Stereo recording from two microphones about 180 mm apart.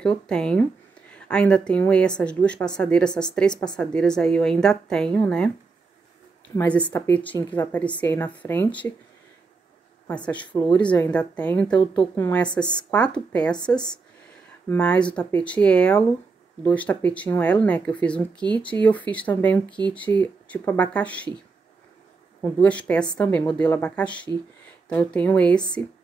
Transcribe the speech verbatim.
que eu tenho. Ainda tenho aí essas duas passadeiras, essas três passadeiras aí eu ainda tenho, né? Mas esse tapetinho que vai aparecer aí na frente, com essas flores, eu ainda tenho. Então, eu tô com essas quatro peças, mais o tapete elo, dois tapetinhos elo, né? Que eu fiz um kit e eu fiz também um kit tipo abacaxi. Com duas peças também, modelo abacaxi. Então, eu tenho esse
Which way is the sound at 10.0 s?
5° left (ahead or behind).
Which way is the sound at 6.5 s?
10° left (ahead or behind).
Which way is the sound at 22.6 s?
5° left (ahead or behind).